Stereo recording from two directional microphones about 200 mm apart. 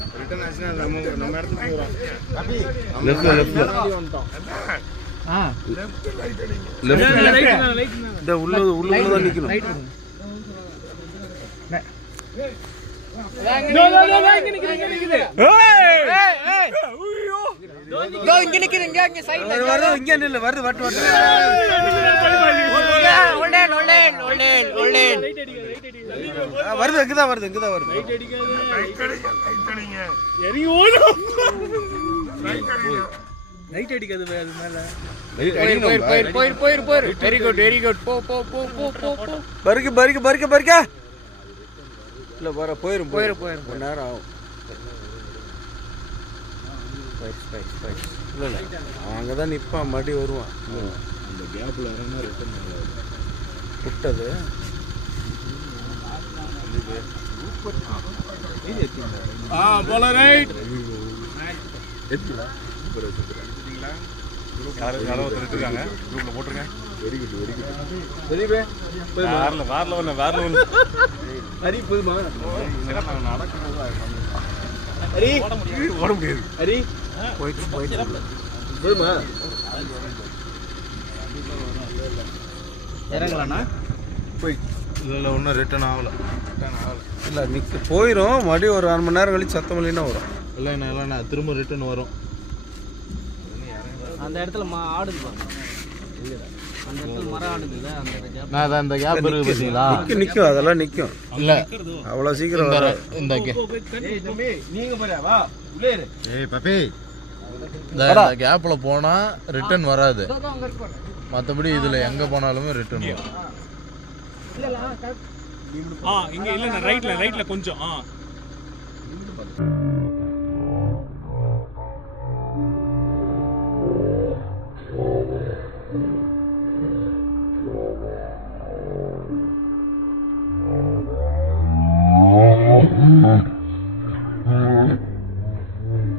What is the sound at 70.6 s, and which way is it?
Speech, 70° left (ahead or behind).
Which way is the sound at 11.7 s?
45° left (ahead or behind).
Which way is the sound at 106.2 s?
70° left (ahead or behind).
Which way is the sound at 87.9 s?
5° right (ahead or behind).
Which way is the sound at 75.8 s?
Centre (ahead or behind).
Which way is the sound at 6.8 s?
60° left (ahead or behind).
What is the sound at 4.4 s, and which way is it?
Speech, centre (ahead or behind).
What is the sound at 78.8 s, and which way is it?
Speech, 55° left (ahead or behind).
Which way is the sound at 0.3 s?
45° right (ahead or behind).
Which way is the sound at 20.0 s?
Centre (ahead or behind).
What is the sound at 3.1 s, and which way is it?
A man's voice, 45° left (ahead or behind).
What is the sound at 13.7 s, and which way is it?
A man's voice, 45° left (ahead or behind).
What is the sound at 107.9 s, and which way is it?
Speech, 55° right (ahead or behind).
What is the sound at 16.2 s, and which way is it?
Speech, 30° right (ahead or behind).